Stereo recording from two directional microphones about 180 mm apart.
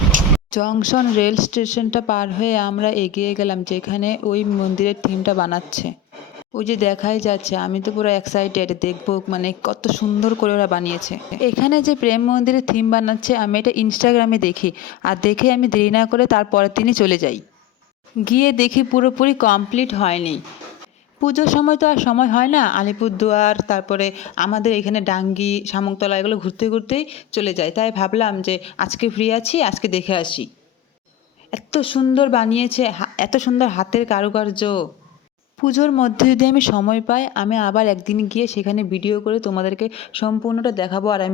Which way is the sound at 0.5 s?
50° left (ahead or behind).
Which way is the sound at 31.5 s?
30° left (ahead or behind).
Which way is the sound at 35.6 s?
40° left (ahead or behind).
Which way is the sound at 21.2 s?
40° left (ahead or behind).